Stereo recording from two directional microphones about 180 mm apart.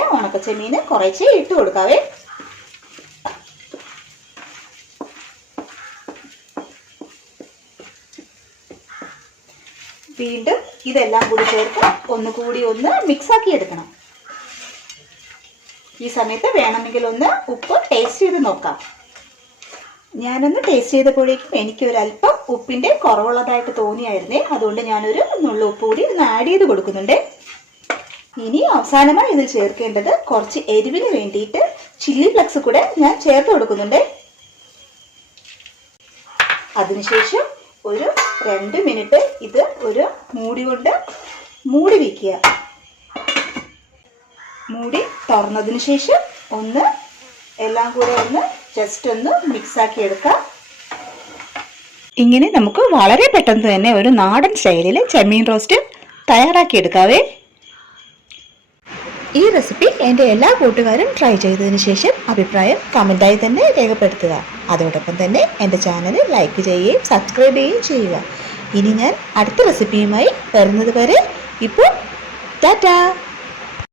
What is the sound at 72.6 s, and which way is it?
Speech, 35° right (ahead or behind).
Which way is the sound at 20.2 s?
35° left (ahead or behind).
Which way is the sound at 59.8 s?
45° right (ahead or behind).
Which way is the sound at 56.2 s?
10° right (ahead or behind).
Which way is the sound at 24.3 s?
35° left (ahead or behind).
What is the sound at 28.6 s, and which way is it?
Speech, 35° left (ahead or behind).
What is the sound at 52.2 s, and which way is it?
A woman's voice, 10° right (ahead or behind).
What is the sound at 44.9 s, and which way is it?
Speech, 40° left (ahead or behind).